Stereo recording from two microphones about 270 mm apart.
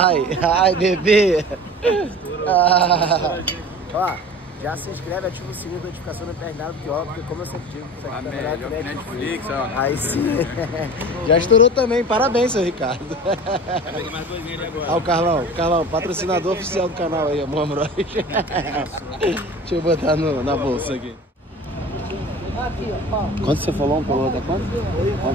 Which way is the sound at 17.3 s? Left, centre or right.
Right.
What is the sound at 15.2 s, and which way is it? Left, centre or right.
Speech, right.